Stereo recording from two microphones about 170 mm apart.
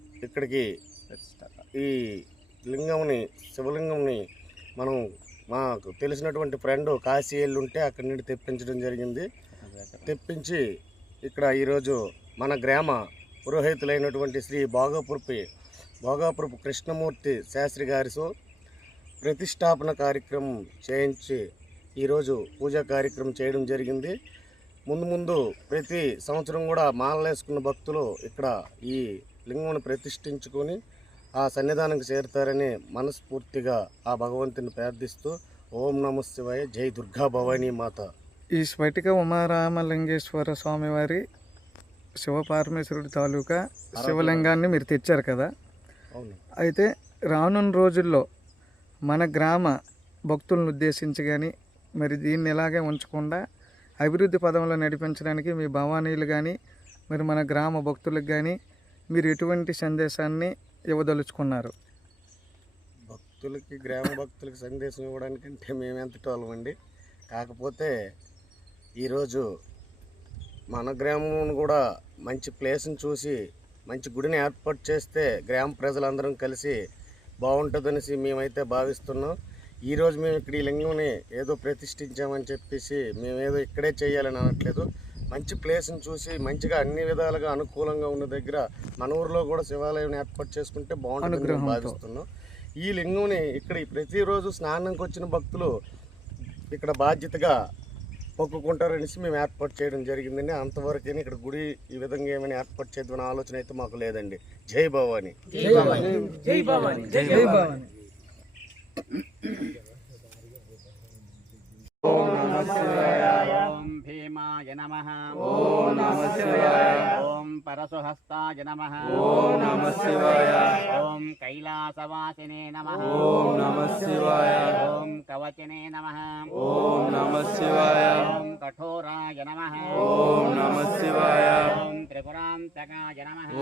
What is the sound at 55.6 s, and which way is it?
Speech, centre (ahead or behind).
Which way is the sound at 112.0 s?
15° left (ahead or behind).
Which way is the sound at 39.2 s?
20° left (ahead or behind).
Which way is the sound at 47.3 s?
15° left (ahead or behind).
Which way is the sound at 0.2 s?
Centre (ahead or behind).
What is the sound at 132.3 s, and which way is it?
Speech, 55° right (ahead or behind).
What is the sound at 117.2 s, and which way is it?
Speech, 20° right (ahead or behind).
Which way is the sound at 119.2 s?
5° left (ahead or behind).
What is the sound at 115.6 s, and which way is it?
Mantra, 5° right (ahead or behind).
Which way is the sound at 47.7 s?
Centre (ahead or behind).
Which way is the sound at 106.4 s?
15° right (ahead or behind).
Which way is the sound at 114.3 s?
35° right (ahead or behind).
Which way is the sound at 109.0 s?
90° right.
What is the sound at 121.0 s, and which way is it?
Mantra, 20° right (ahead or behind).